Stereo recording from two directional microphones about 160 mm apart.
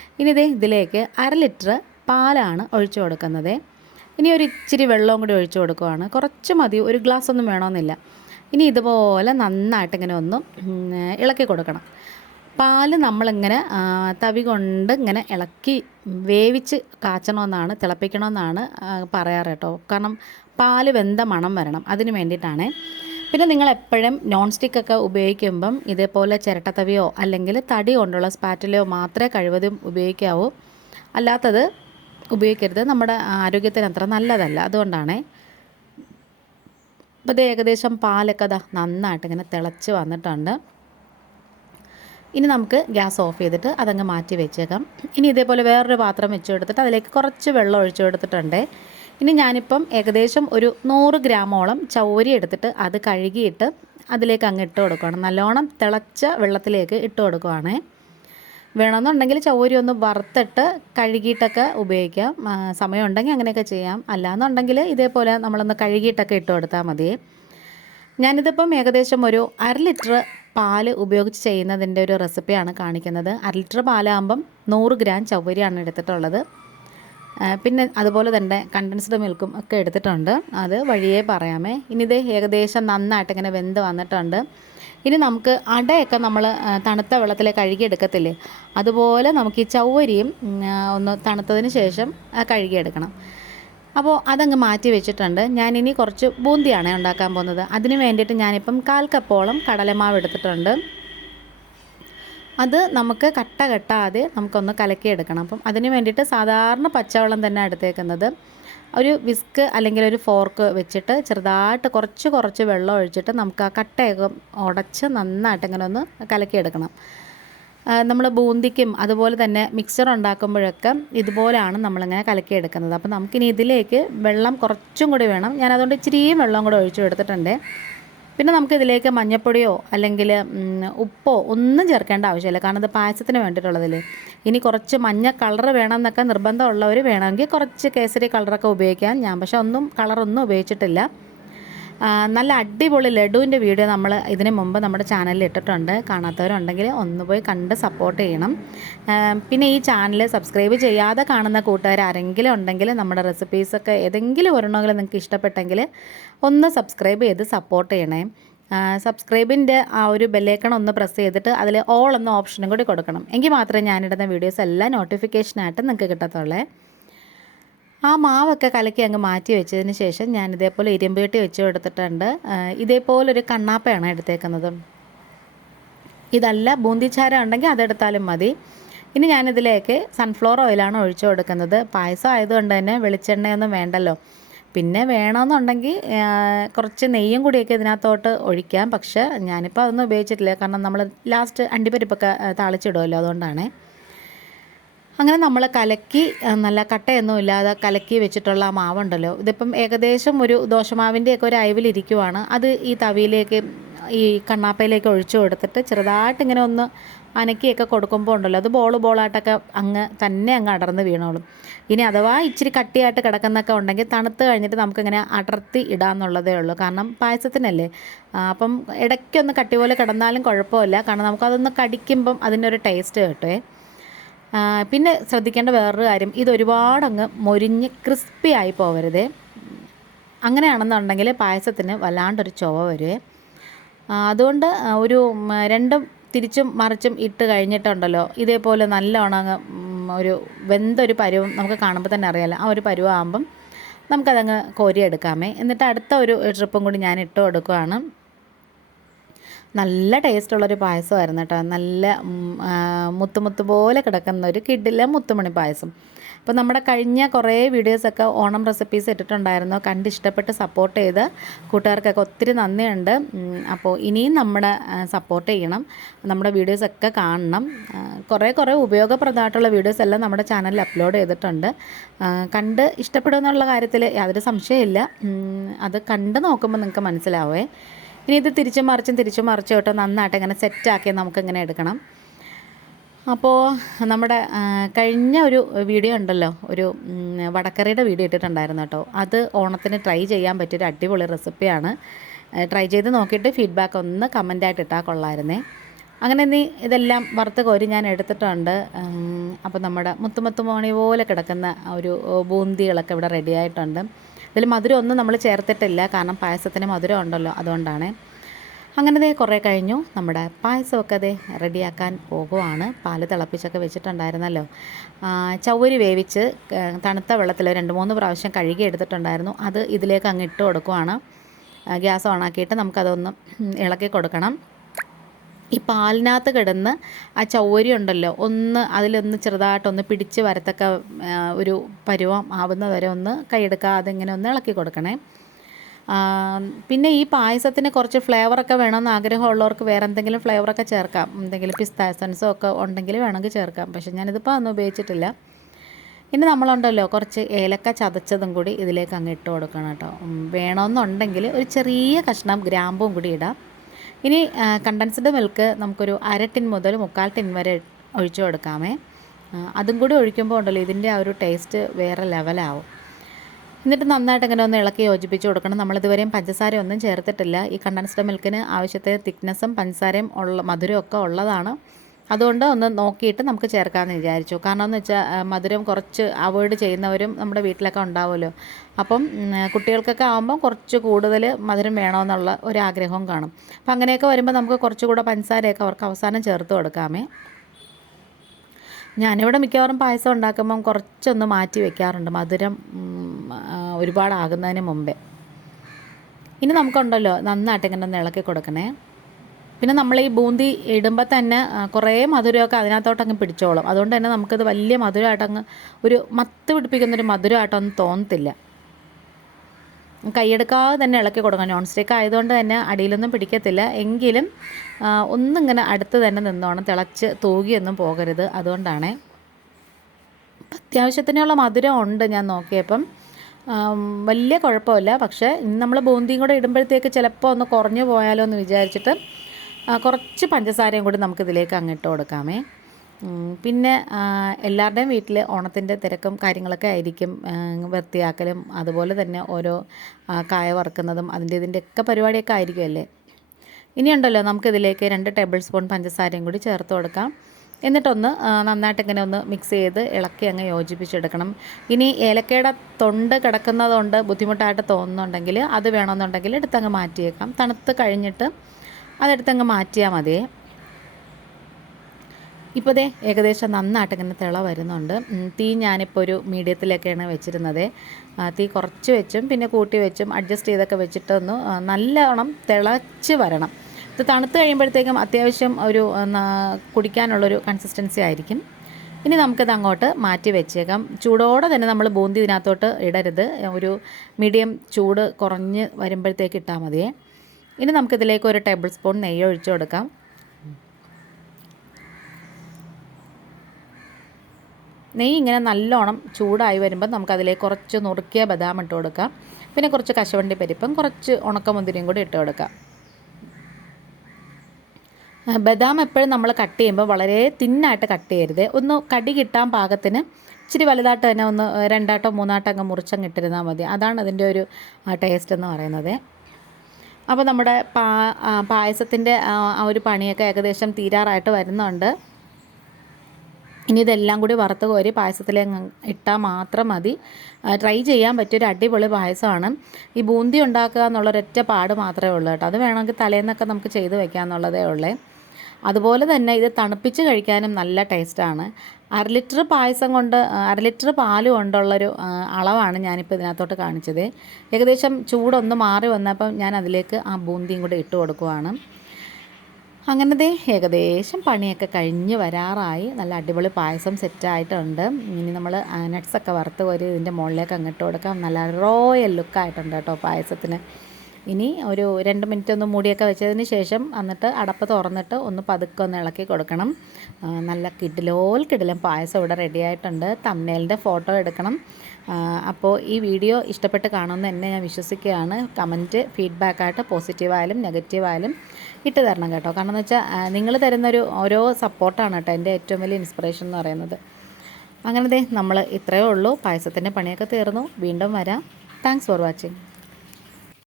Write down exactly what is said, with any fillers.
ഇനി ഇതേ ഇതിലേക്ക് അര ലിറ്റർ പാലാണ് ഒഴിച്ചു കൊടുക്കുന്നത്. ഇനി ഒരു ഇച്ചിരി വെള്ളവും കൂടി ഒഴിച്ചു കൊടുക്കുകയാണ്. കുറച്ച് മതി, ഒരു ഗ്ലാസ് ഒന്നും വേണമെന്നില്ല. ഇനി ഇതുപോലെ നന്നായിട്ട് ഇങ്ങനെ ഒന്ന് ഇളക്കി കൊടുക്കണം. പാല് നമ്മളിങ്ങനെ തവി കൊണ്ട് ഇങ്ങനെ ഇളക്കി വേവിച്ച് കാച്ചണമെന്നാണ്, തിളപ്പിക്കണമെന്നാണ് പറയാറ് കേട്ടോ. കാരണം പാല് വെന്ത മണം വരണം, അതിന് വേണ്ടിയിട്ടാണ്. പിന്നെ നിങ്ങൾ എപ്പോഴും നോൺ സ്റ്റിക്കൊക്കെ ഉപയോഗിക്കുമ്പം ഇതേപോലെ ചിരട്ടത്തവിയോ അല്ലെങ്കിൽ തടി കൊണ്ടുള്ള സ്പാറ്റിലയോ മാത്രമേ കഴിവതും ഉപയോഗിക്കാവൂ. അല്ലാത്തത് ഉപയോഗിക്കരുത്, നമ്മുടെ ആരോഗ്യത്തിന് അത്ര നല്ലതല്ല. അതുകൊണ്ടാണ്. അപ്പോൾ ഇത് ഏകദേശം പാലൊക്കെ ദാ നന്നായിട്ട് ഇങ്ങനെ തിളച്ച് വന്നിട്ടുണ്ട്. ഇനി നമുക്ക് ഗ്യാസ് ഓഫ് ചെയ്തിട്ട് അതങ്ങ് മാറ്റി വെച്ചേക്കാം. ഇനി ഇതേപോലെ വേറൊരു പാത്രം വെച്ച് കൊടുത്തിട്ട് അതിലേക്ക് കുറച്ച് വെള്ളം ഒഴിച്ചു കൊടുത്തിട്ടുണ്ട്. ഇനി ഞാനിപ്പം ഏകദേശം ഒരു നൂറ് ഗ്രാമോളം ചൗരി എടുത്തിട്ട് അത് കഴുകിയിട്ട് അതിലേക്ക് അങ്ങ് ഇട്ട് കൊടുക്കുകയാണ്. നല്ലോണം തിളച്ച വെള്ളത്തിലേക്ക് ഇട്ട് കൊടുക്കുകയാണ്. വേണമെന്നുണ്ടെങ്കിൽ ചൗരി ഒന്ന് വറുത്തിട്ട് കഴുകിയിട്ടൊക്കെ ഉപയോഗിക്കാം. സമയമുണ്ടെങ്കിൽ അങ്ങനെയൊക്കെ ചെയ്യാം. അല്ലാന്നുണ്ടെങ്കിൽ ഇതേപോലെ നമ്മളൊന്ന് കഴുകിയിട്ടൊക്കെ ഇട്ട് കൊടുത്താൽ മതി. ഞാനിതിപ്പം ഏകദേശം ഒരു അര ലിറ്റർ പാല് ഉപയോഗിച്ച് ചെയ്യുന്നതിൻ്റെ ഒരു റെസിപ്പിയാണ് കാണിക്കുന്നത്. അര ലിറ്റർ പാലാകുമ്പം നൂറ് ഗ്രാം ചവ്വരിയാണ് എടുത്തിട്ടുള്ളത്. പിന്നെ അതുപോലെ തന്നെ കണ്ടൻസ്ഡ് മിൽക്കും ഒക്കെ എടുത്തിട്ടുണ്ട്. അത് വഴിയേ പറയാമേ. ഇനി ഇത് ഏകദേശം നന്നായിട്ട് ഇങ്ങനെ വെന്ത് വന്നിട്ടുണ്ട്. ഇനി നമുക്ക് അടയൊക്കെ നമ്മൾ തണുത്ത വെള്ളത്തിൽ കഴുകിയെടുക്കത്തില്ലേ, അതുപോലെ നമുക്ക് ഈ ചവ്വരിയും ഒന്ന് തണുത്തതിന് ശേഷം കഴുകിയെടുക്കണം. അപ്പോൾ അതങ്ങ് മാറ്റി വെച്ചിട്ടുണ്ട്. ഞാനിനി കുറച്ച് ബൂന്തിയാണ് ഉണ്ടാക്കാൻ പോകുന്നത്. അതിന് വേണ്ടിയിട്ട് ഞാനിപ്പം കാൽ കപ്പോളം കടലമാവ് എടുത്തിട്ടുണ്ട്. അത് നമുക്ക് കട്ട കെട്ടാതെ നമുക്കൊന്ന് കലക്കിയെടുക്കണം. അപ്പം അതിന് വേണ്ടിയിട്ട് സാധാരണ പച്ചവെള്ളം തന്നെ എടുത്തേക്കുന്നത്. ഒരു വിസ്ക് അല്ലെങ്കിൽ ഒരു ഫോർക്ക് വെച്ചിട്ട് ചെറുതായിട്ട് കുറച്ച് കുറച്ച് വെള്ളം ഒഴിച്ചിട്ട് നമുക്ക് ആ കട്ടയൊക്കെ ഉടച്ച് നന്നായിട്ട് ഇങ്ങനെ ഒന്ന് കലക്കിയെടുക്കണം. നമ്മൾ ബൂന്തിക്കും അതുപോലെ തന്നെ മിക്സർ ഉണ്ടാക്കുമ്പോഴൊക്കെ ഇതുപോലെയാണ് നമ്മളിങ്ങനെ കലക്കിയെടുക്കുന്നത്. അപ്പോൾ നമുക്കിനി ഇതിലേക്ക് വെള്ളം കുറച്ചും കൂടി വേണം. ഞാനതുകൊണ്ട് ഇച്ചിരിയും വെള്ളം കൂടെ ഒഴിച്ചു എടുത്തിട്ടുണ്ട്. പിന്നെ നമുക്കിതിലേക്ക് മഞ്ഞൾപ്പൊടിയോ അല്ലെങ്കിൽ ഉപ്പോ ഒന്നും ചേർക്കേണ്ട ആവശ്യമില്ല, കാരണം ഇത് പായസത്തിന് വേണ്ടിയിട്ടുള്ളതിൽ. ഇനി കുറച്ച് മഞ്ഞ കളർ വേണമെന്നൊക്കെ നിർബന്ധമുള്ളവർ വേണമെങ്കിൽ കുറച്ച് കേസരി കളറൊക്കെ ഉപയോഗിക്കാം. ഞാൻ പക്ഷേ ഒന്നും കളറൊന്നും ഉപയോഗിച്ചിട്ടില്ല. നല്ല അടിപൊളി ലഡുവിൻ്റെ വീഡിയോ നമ്മൾ ഇതിന് മുമ്പ് നമ്മുടെ ചാനലിൽ ഇട്ടിട്ടുണ്ട്. കാണാത്തവരുണ്ടെങ്കിൽ ഒന്ന് പോയി കണ്ട് സപ്പോർട്ട് ചെയ്യണം. പിന്നെ ഈ ചാനൽ സബ്സ്ക്രൈബ് ചെയ്യാതെ കാണുന്ന കൂട്ടുകാർ ആരെങ്കിലും ഉണ്ടെങ്കിൽ നമ്മുടെ റെസിപ്പീസൊക്കെ ഏതെങ്കിലും ഒരെണ്ണമെങ്കിലും നിങ്ങൾക്ക് ഇഷ്ടപ്പെട്ടെങ്കിൽ ഒന്ന് സബ്സ്ക്രൈബ് ചെയ്ത് സപ്പോർട്ട് ചെയ്യണേ. സബ്സ്ക്രൈബിൻ്റെ ആ ഒരു ബെല്ലൈക്കൺ ഒന്ന് പ്രസ് ചെയ്തിട്ട് അതിൽ ഓൾ എന്ന ഓപ്ഷനും കൂടി കൊടുക്കണം. എങ്കിൽ മാത്രമേ ഞാനിടുന്ന വീഡിയോസ് എല്ലാം നോട്ടിഫിക്കേഷനായിട്ട് നിങ്ങൾക്ക് കിട്ടത്തുള്ളേ. ആ മാവൊക്കെ കലക്കി അങ്ങ് മാറ്റി വെച്ചതിന് ശേഷം ഞാൻ ഇതേപോലെ ഇരുമ്പ് ചട്ടി വെച്ച് കൊടുത്തിട്ടുണ്ട്. ഇതേപോലൊരു കണ്ണാപ്പയാണ് എടുത്തേക്കുന്നത്. ഇതല്ല ബൂന്തിച്ചാര ഉണ്ടെങ്കിൽ അതെടുത്താലും മതി. ഇനി ഞാനിതിലേക്ക് സൺഫ്ലവർ ഓയിലാണ് ഒഴിച്ചു കൊടുക്കുന്നത്. പായസം ആയതുകൊണ്ട് തന്നെ വെളിച്ചെണ്ണയൊന്നും വേണ്ടല്ലോ. പിന്നെ വേണമെന്നുണ്ടെങ്കിൽ കുറച്ച് നെയ്യും കൂടിയൊക്കെ ഇതിനകത്തോട്ട് ഒഴിക്കാം. പക്ഷേ ഞാനിപ്പോൾ അതൊന്നും ഉപയോഗിച്ചിട്ടില്ല, കാരണം നമ്മൾ ലാസ്റ്റ് അണ്ടിപ്പരിപ്പൊക്കെ താളിച്ചിടുമല്ലോ, അതുകൊണ്ടാണ്. അങ്ങനെ നമ്മൾ കലക്കി നല്ല കട്ടയൊന്നും ഇല്ലാതെ കലക്കി വെച്ചിട്ടുള്ള ആ മാവുണ്ടല്ലോ, ഇതിപ്പം ഏകദേശം ഒരു ദോശമാവിൻ്റെയൊക്കെ ഒരു അയവിലിരിക്കുവാണ്. അത് ഈ തവിയിലേക്ക് ഈ കണ്ണാപ്പയിലേക്ക് ഒഴിച്ചു കൊടുത്തിട്ട് ചെറുതായിട്ട് ഇങ്ങനെ ഒന്ന് അനക്കിയൊക്കെ കൊടുക്കുമ്പോൾ ഉണ്ടല്ലോ, അത് ബോൾ ബോളായിട്ടൊക്കെ അങ്ങ് തന്നെ അങ്ങ് അടർന്ന് വീണോളും. ഇനി അഥവാ ഇച്ചിരി കട്ടിയായിട്ട് കിടക്കുന്നൊക്കെ ഉണ്ടെങ്കിൽ തണുത്ത് കഴിഞ്ഞിട്ട് നമുക്കിങ്ങനെ അടർത്തി ഇടാമെന്നുള്ളതേ ഉള്ളൂ. കാരണം പായസത്തിനല്ലേ, അപ്പം ഇടയ്ക്കൊന്ന് കട്ടി പോലെ കിടന്നാലും കുഴപ്പമില്ല, കാരണം നമുക്കതൊന്ന് കടിക്കുമ്പം അതിനൊരു ടേസ്റ്റ് കിട്ടുമേ. പിന്നെ ശ്രദ്ധിക്കേണ്ട വേറൊരു കാര്യം, ഇതൊരുപാടങ്ങ് മൊരിഞ്ഞ് ക്രിസ്പി ആയി പോകരുതേ. അങ്ങനെയാണെന്നുണ്ടെങ്കിൽ പായസത്തിന് വല്ലാണ്ടൊരു ചുവ വരുവേ. അതുകൊണ്ട് ഒരു രണ്ടും തിരിച്ചും മറിച്ചും ഇട്ട് കഴിഞ്ഞിട്ടുണ്ടല്ലോ, ഇതേപോലെ നല്ലോണം അങ്ങ് ഒരു വെന്തൊരു പരുവം നമുക്ക് കാണുമ്പോൾ തന്നെ അറിയാമല്ലോ. ആ ഒരു പരുവാകുമ്പം നമുക്കതങ്ങ് കോരിയെടുക്കാമേ. എന്നിട്ട് അടുത്ത ഒരു ട്രിപ്പും കൂടി ഞാൻ ഇട്ട് കൊടുക്കുകയാണ്. നല്ല ടേസ്റ്റുള്ളൊരു പായസമായിരുന്നു കേട്ടോ. നല്ല മുത്തുമുത്ത് പോലെ കിടക്കുന്ന ഒരു കിഡിലെ മുത്തുമണി പായസം. അപ്പോൾ നമ്മുടെ കഴിഞ്ഞ കുറേ വീഡിയോസൊക്കെ ഓണം റെസിപ്പീസ് ഇട്ടിട്ടുണ്ടായിരുന്നു. കണ്ട് ഇഷ്ടപ്പെട്ട് സപ്പോർട്ട് ചെയ്ത് കൂട്ടുകാർക്കൊക്കെ ഒത്തിരി നന്ദിയുണ്ട്. അപ്പോൾ ഇനിയും നമ്മുടെ സപ്പോർട്ട് ചെയ്യണം, നമ്മുടെ വീഡിയോസൊക്കെ കാണണം. കുറേ കുറേ ഉപയോഗപ്രദമായിട്ടുള്ള വീഡിയോസ് എല്ലാം നമ്മുടെ ചാനലിൽ അപ്ലോഡ് ചെയ്തിട്ടുണ്ട്. കണ്ട് ഇഷ്ടപ്പെടുമെന്നുള്ള കാര്യത്തിൽ യാതൊരു സംശയമില്ല. അത് കണ്ട് നോക്കുമ്പോൾ നിങ്ങൾക്ക് മനസ്സിലാവേ. ഇനി ഇത് തിരിച്ചും മറിച്ചും തിരിച്ചും മറിച്ചും ഇട്ട് നന്നായിട്ട് ഇങ്ങനെ സെറ്റാക്കി നമുക്കിങ്ങനെ എടുക്കണം. അപ്പോൾ നമ്മുടെ കഴിഞ്ഞ ഒരു വീഡിയോ ഉണ്ടല്ലോ, ഒരു വടക്കറിയുടെ വീഡിയോ ഇട്ടിട്ടുണ്ടായിരുന്നു കേട്ടോ. അത് ഓണത്തിന് ട്രൈ ചെയ്യാൻ പറ്റിയൊരു അടിപൊളി റെസിപ്പിയാണ്. ട്രൈ ചെയ്ത് നോക്കിയിട്ട് ഫീഡ്ബാക്ക് ഒന്ന് കമൻറ്റായിട്ട് ഇട്ടാൽ കൊള്ളായിരുന്നേ. അങ്ങനെ നീ ഇതെല്ലാം വറുത്ത് കോരി ഞാൻ എടുത്തിട്ടുണ്ട്. അപ്പോൾ നമ്മുടെ മുത്തുമുത്ത് മോണി പോലെ കിടക്കുന്ന ഒരു ബൂന്തികളൊക്കെ ഇവിടെ റെഡി ആയിട്ടുണ്ട്. ഇതിൽ മധുരം ഒന്നും നമ്മൾ ചേർത്തിട്ടില്ല, കാരണം പായസത്തിന് മധുരം ഉണ്ടല്ലോ, അതുകൊണ്ടാണ്. അങ്ങനെ ദേ കുറേ കഴിഞ്ഞു നമ്മുടെ പായസമൊക്കെ ദേ റെഡിയാക്കാൻ പോകുവാണ്. പാല് തിളപ്പിച്ചൊക്കെ വെച്ചിട്ടുണ്ടായിരുന്നല്ലോ. ചവ്വരി വേവിച്ച് തണുത്ത വെള്ളത്തിൽ രണ്ട് മൂന്ന് പ്രാവശ്യം കഴുകി എടുത്തിട്ടുണ്ടായിരുന്നു. അത് ഇതിലേക്ക് അങ്ങ് ഇട്ട് കൊടുക്കുവാണ്. ഗ്യാസ് ഓണാക്കിയിട്ട് നമുക്കതൊന്ന് ഇളക്കി കൊടുക്കണം. ഈ പാലിനകത്ത് കിടന്ന് ആ ചവ്വരി ഉണ്ടല്ലോ ഒന്ന് അതിലൊന്ന് ചെറുതായിട്ടൊന്ന് പിടിച്ച് വരത്തക്ക ഒരു പരുവം ആവുന്ന വരെ ഒന്ന് കൈയെടുക്കാതെ ഇങ്ങനെ ഒന്ന് ഇളക്കി കൊടുക്കണേ. പിന്നെ ഈ പായസത്തിന് കുറച്ച് ഫ്ലേവറൊക്കെ വേണമെന്ന് ആഗ്രഹമുള്ളവർക്ക് വേറെ എന്തെങ്കിലും ഫ്ലേവറൊക്കെ ചേർക്കാം. എന്തെങ്കിലും പിസ്ത എസൻസോ ഒക്കെ ഉണ്ടെങ്കിൽ വേണമെങ്കിൽ ചേർക്കാം. പക്ഷേ ഞാനിതിപ്പോൾ ഒന്നും ഉപയോഗിച്ചിട്ടില്ല. ഇനി നമ്മളുണ്ടല്ലോ കുറച്ച് ഏലക്ക ചതച്ചതും കൂടി ഇതിലേക്ക് അങ്ങ് ഇട്ട് കൊടുക്കണം കേട്ടോ. വേണമെന്നുണ്ടെങ്കിൽ ഒരു ചെറിയ കഷ്ണം ഗ്രാമ്പും കൂടി ഇടാം. ഇനി കണ്ടൻസ്ഡ് മിൽക്ക് നമുക്കൊരു അര ടിൻ മുതൽ മുക്കാൽ ടിൻ വരെ ഒഴിച്ചു കൊടുക്കാമേ. അതും കൂടി ഒഴിക്കുമ്പോൾ ഉണ്ടല്ലോ ഇതിൻ്റെ ആ ഒരു ടേസ്റ്റ് വേറെ ലെവലാവും. എന്നിട്ട് നന്നായിട്ട് ഇങ്ങനെ ഒന്ന് ഇളക്കി യോജിപ്പിച്ച് കൊടുക്കണം. നമ്മളിതുവരെയും പഞ്ചസാര ഒന്നും ചേർത്തിട്ടില്ല. ഈ കണ്ടൻസ്ഡ് മിൽക്കിന് ആവശ്യത്തെ തിക്നെസ്സും പഞ്ചസാരയും ഉള്ള മധുരമൊക്കെ ഉള്ളതാണ്. അതുകൊണ്ട് ഒന്ന് നോക്കിയിട്ട് നമുക്ക് ചേർക്കാമെന്ന് വിചാരിച്ചു. കാരണം എന്ന് വെച്ചാൽ മധുരം കുറച്ച് അവോയ്ഡ് ചെയ്യുന്നവരും നമ്മുടെ വീട്ടിലൊക്കെ ഉണ്ടാവുമല്ലോ. അപ്പം കുട്ടികൾക്കൊക്കെ ആകുമ്പം കുറച്ച് കൂടുതൽ മധുരം വേണമെന്നുള്ള ഒരാഗ്രഹവും കാണും. അപ്പം അങ്ങനെയൊക്കെ വരുമ്പോൾ നമുക്ക് കുറച്ചുകൂടെ പഞ്ചസാരയൊക്കെ അവർക്ക് അവസാനം ചേർത്ത് കൊടുക്കാമേ. ഞാനിവിടെ മിക്കവാറും പായസം ഉണ്ടാക്കുമ്പം കുറച്ചൊന്ന് മാറ്റി വയ്ക്കാറുണ്ട് മധുരം ഒരുപാടാകുന്നതിന് മുമ്പേ. ഇനി നമുക്കുണ്ടല്ലോ നന്നായിട്ട് ഇങ്ങനെ ഒന്ന് ഇളക്കി കൊടുക്കണേ. പിന്നെ നമ്മൾ ഈ ബൂന്തി ഇടുമ്പോൾ തന്നെ കുറേ മധുരമൊക്കെ അതിനകത്തോട്ടങ്ങ് പിടിച്ചോളും. അതുകൊണ്ട് തന്നെ നമുക്കത് വലിയ മധുരമായിട്ടങ്ങ് ഒരു മത്ത് പിടിപ്പിക്കുന്നൊരു മധുരമായിട്ടൊന്നും തോന്നത്തില്ല. കൈയെടുക്കാതെ തന്നെ ഇളക്കി കൊടുക്കണം. നോൺ സ്റ്റിക്ക് ആയതുകൊണ്ട് തന്നെ അടിയിലൊന്നും പിടിക്കത്തില്ല. എങ്കിലും ഒന്നിങ്ങനെ അടുത്ത് തന്നെ നിന്നോണം, തിളച്ച് തൂകിയൊന്നും പോകരുത്. അതുകൊണ്ടാണ്. അത്യാവശ്യത്തിനുള്ള മധുരം ഉണ്ട് ഞാൻ നോക്കിയപ്പം. വലിയ കുഴപ്പമില്ല. പക്ഷേ നമ്മൾ ബൂന്തിയും കൂടെ ഇടുമ്പോഴത്തേക്ക് ചിലപ്പോൾ ഒന്ന് കുറഞ്ഞു പോയാലോ എന്ന് വിചാരിച്ചിട്ട് കുറച്ച് പഞ്ചസാരയും കൂടി നമുക്കിതിലേക്ക് അങ്ങിട്ട് കൊടുക്കാമേ. പിന്നെ എല്ലാവരുടെയും വീട്ടിൽ ഓണത്തിൻ്റെ തിരക്കും കാര്യങ്ങളൊക്കെ ആയിരിക്കും. വൃത്തിയാക്കലും അതുപോലെ തന്നെ ഓരോ കായ വറുക്കുന്നതും അതിൻ്റെ ഇതിൻ്റെയൊക്കെ പരിപാടിയൊക്കെ ആയിരിക്കുമല്ലേ. ഇനിയുണ്ടല്ലോ നമുക്കിതിലേക്ക് രണ്ട് ടേബിൾ സ്പൂൺ പഞ്ചസാരയും കൂടി ചേർത്ത് കൊടുക്കാം. എന്നിട്ടൊന്ന് നന്നായിട്ട് ഇങ്ങനെ ഒന്ന് മിക്സ് ചെയ്ത് ഇളക്കി അങ്ങ് യോജിപ്പിച്ചെടുക്കണം. ഇനി ഏലക്കയുടെ തൊണ്ട് കിടക്കുന്നതുകൊണ്ട് ബുദ്ധിമുട്ടായിട്ട് തോന്നുന്നുണ്ടെങ്കിൽ അത് വേണമെന്നുണ്ടെങ്കിൽ എടുത്തങ്ങ് മാറ്റിയേക്കാം. തണുത്ത് കഴിഞ്ഞിട്ട് അതെടുത്തങ്ങ് മാറ്റിയാൽ മതിയേ. ഇപ്പോൾ ദേ ഏകദേശം നന്നായിട്ട് ഇങ്ങനെ തിള വരുന്നുണ്ട്. തീ ഞാനിപ്പോൾ ഒരു മീഡിയത്തിലൊക്കെയാണ് വെച്ചിരുന്നത്. തീ കുറച്ച് വെച്ചും പിന്നെ കൂട്ടി വെച്ചും അഡ്ജസ്റ്റ് ചെയ്തൊക്കെ വെച്ചിട്ടൊന്ന് നല്ലോണം തിളച്ച് വരണം. ഇത് തണുത്ത് കഴിയുമ്പോഴത്തേക്കും അത്യാവശ്യം ഒരു കുടിക്കാനുള്ളൊരു കൺസിസ്റ്റൻസി ആയിരിക്കും. ഇനി നമുക്കിത് അങ്ങോട്ട് മാറ്റി വെച്ചേക്കാം. ചൂടോടെ തന്നെ നമ്മൾ ബൂന്തി ഇതിനകത്തോട്ട് ഇടരുത്. ഒരു മീഡിയം ചൂട് കുറഞ്ഞ് വരുമ്പോഴത്തേക്ക് ഇട്ടാൽ മതിയേ. ഇനി നമുക്കിതിലേക്ക് ഒരു ടേബിൾ സ്പൂൺ നെയ്യ് ഒഴിച്ചു കൊടുക്കാം. നെയ്യ് ഇങ്ങനെ നല്ലോണം ചൂടായി വരുമ്പോൾ നമുക്കതിലേക്ക് കുറച്ച് നുറുക്കിയ ബദാം ഇട്ട് കൊടുക്കാം. പിന്നെ കുറച്ച് കശുവണ്ടി പരിപ്പും കുറച്ച് ഉണക്കമുന്തിരിയും കൂടി ഇട്ട് കൊടുക്കാം. ബദാം എപ്പോഴും നമ്മൾ കട്ട് ചെയ്യുമ്പോൾ വളരെ തിന്നായിട്ട് കട്ട് ചെയ്യരുത്. ഒന്ന് കടി കിട്ടാൻ പാകത്തിന് ഇച്ചിരി വലുതായിട്ട് തന്നെ ഒന്ന് രണ്ടാട്ടോ മൂന്നാട്ടോ അങ്ങ് മുറിച്ചങ്ങ് ഇട്ടിരുന്നാൽ മതി. അതാണ് അതിൻ്റെ ഒരു ടേസ്റ്റ് എന്ന് പറയുന്നത്. അപ്പോൾ നമ്മുടെ പാ പായസത്തിൻ്റെ ആ ഒരു പണിയൊക്കെ ഏകദേശം തീരാറായിട്ട് വരുന്നുണ്ട്. ഇനി ഇതെല്ലാം കൂടി വറുത്ത് കോരി പായസത്തിലേക്ക് ഇട്ടാൽ മാത്രം മതി. ട്രൈ ചെയ്യാൻ പറ്റിയൊരു അടിപൊളി പായസമാണ്. ഈ ബൂന്തി ഉണ്ടാക്കുക എന്നുള്ളൊരൊറ്റ പാട് മാത്രമേ ഉള്ളൂ കേട്ടോ. അത് വേണമെങ്കിൽ തലേന്നൊക്കെ നമുക്ക് ചെയ്ത് വയ്ക്കുക എന്നുള്ളതേ ഉള്ളേ. അതുപോലെ തന്നെ ഇത് തണുപ്പിച്ച് കഴിക്കാനും നല്ല ടേസ്റ്റാണ്. അര ലിറ്റർ പായസം കൊണ്ട് അര ലിറ്റർ പാല് കൊണ്ടുള്ളൊരു അളവാണ് ഞാനിപ്പോൾ ഇതിനകത്തോട്ട് കാണിച്ചത്. ഏകദേശം ചൂടൊന്ന് മാറി വന്നപ്പം ഞാൻ അതിലേക്ക് ആ ബൂന്തിയും കൂടെ ഇട്ട് കൊടുക്കുവാണ്. അങ്ങനെ ദേ ഏകദേശം പണിയൊക്കെ കഴിഞ്ഞ് വരാറായി. നല്ല അടിപൊളി പായസം സെറ്റായിട്ടുണ്ട്. ഇനി നമ്മൾ നട്ട്സൊക്കെ വറുത്ത് കോരി ഇതിൻ്റെ മുകളിലേക്ക് അങ്ങിട്ട് കൊടുക്കാം. നല്ല റോയൽ ലുക്കായിട്ടുണ്ട് കേട്ടോ പായസത്തിന്. ഇനി ഒരു രണ്ട് മിനിറ്റ് ഒന്ന് മൂടിയൊക്കെ വെച്ചതിന് ശേഷം എന്നിട്ട് അടപ്പ് തുറന്നിട്ട് ഒന്ന് പതുക്കെ ഒന്ന് ഇളക്കി കൊടുക്കണം. നല്ല കിടിലോൽ കിടിലം പായസം ഇവിടെ റെഡി ആയിട്ടുണ്ട്. തംബ്നെയിലിൻ്റെ ഫോട്ടോ എടുക്കണം. അപ്പോൾ ഈ വീഡിയോ ഇഷ്ടപ്പെട്ട് കാണുമെന്ന് എന്നെ ഞാൻ വിശ്വസിക്കുകയാണ്. കമൻറ്റ് ഫീഡ്ബാക്കായിട്ട് പോസിറ്റീവായാലും നെഗറ്റീവായാലും ഇട്ട് തരണം കേട്ടോ. കാരണം എന്ന് വെച്ചാൽ നിങ്ങൾ തരുന്നൊരു ഓരോ സപ്പോർട്ടാണ് കേട്ടോ എൻ്റെ ഏറ്റവും വലിയ ഇൻസ്പിറേഷൻ എന്ന് പറയുന്നത്. അങ്ങനെ ദേ നമ്മൾ ഇത്രയേ ഉള്ളൂ. പായസത്തിൻ്റെ പണിയൊക്കെ തീർന്നു. വീണ്ടും വരാം. Thanks for watching.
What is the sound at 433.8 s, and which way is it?
Speech, 40° right (ahead or behind).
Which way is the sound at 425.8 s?
40° right (ahead or behind).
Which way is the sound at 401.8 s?
35° right (ahead or behind).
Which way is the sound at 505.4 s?
35° right (ahead or behind).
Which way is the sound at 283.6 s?
45° right (ahead or behind).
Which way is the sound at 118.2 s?
45° right (ahead or behind).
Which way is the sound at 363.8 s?
40° right (ahead or behind).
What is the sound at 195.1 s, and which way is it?
A woman's voice, 50° right (ahead or behind).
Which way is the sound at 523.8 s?
30° right (ahead or behind).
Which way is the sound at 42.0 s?
45° right (ahead or behind).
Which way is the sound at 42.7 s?
45° right (ahead or behind).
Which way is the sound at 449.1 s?
40° right (ahead or behind).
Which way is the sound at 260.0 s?
45° right (ahead or behind).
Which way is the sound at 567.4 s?
35° right (ahead or behind).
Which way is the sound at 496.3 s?
30° right (ahead or behind).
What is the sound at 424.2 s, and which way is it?
Speech, 40° right (ahead or behind).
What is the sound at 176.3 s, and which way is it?
A woman's voice, 45° right (ahead or behind).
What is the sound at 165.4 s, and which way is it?
A woman's voice, 50° right (ahead or behind).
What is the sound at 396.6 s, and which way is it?
A woman's voice, 40° right (ahead or behind).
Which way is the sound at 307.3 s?
40° right (ahead or behind).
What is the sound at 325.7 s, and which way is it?
A woman's voice, 40° right (ahead or behind).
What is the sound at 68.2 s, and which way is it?
Speech, 45° right (ahead or behind).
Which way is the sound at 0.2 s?
50° right (ahead or behind).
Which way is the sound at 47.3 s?
40° right (ahead or behind).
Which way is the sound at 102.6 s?
45° right (ahead or behind).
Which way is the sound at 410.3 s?
40° right (ahead or behind).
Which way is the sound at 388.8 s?
40° right (ahead or behind).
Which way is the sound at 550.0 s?
40° right (ahead or behind).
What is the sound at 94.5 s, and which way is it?
A woman's voice, 45° right (ahead or behind).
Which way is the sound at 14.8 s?
55° right (ahead or behind).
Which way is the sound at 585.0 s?
40° right (ahead or behind).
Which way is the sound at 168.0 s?
45° right (ahead or behind).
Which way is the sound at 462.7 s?
40° right (ahead or behind).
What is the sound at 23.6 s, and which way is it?
A woman's voice, 45° right (ahead or behind).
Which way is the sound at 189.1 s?
45° right (ahead or behind).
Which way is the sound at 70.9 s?
40° right (ahead or behind).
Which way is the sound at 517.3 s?
40° right (ahead or behind).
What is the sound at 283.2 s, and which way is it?
Speech, 45° right (ahead or behind).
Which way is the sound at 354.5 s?
40° right (ahead or behind).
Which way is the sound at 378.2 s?
35° right (ahead or behind).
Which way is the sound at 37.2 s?
45° right (ahead or behind).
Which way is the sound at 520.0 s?
35° right (ahead or behind).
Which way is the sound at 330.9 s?
45° right (ahead or behind).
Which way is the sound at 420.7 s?
40° right (ahead or behind).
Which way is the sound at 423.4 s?
40° right (ahead or behind).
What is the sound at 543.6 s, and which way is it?
Speech, 35° right (ahead or behind).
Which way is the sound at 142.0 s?
45° right (ahead or behind).